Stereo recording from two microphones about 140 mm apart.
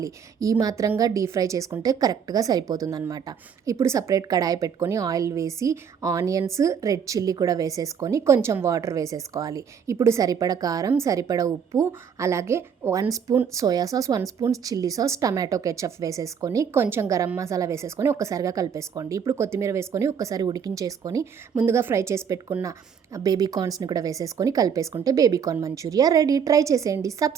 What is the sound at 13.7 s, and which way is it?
A woman's voice, 25° right (ahead or behind).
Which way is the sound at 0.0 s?
25° right (ahead or behind).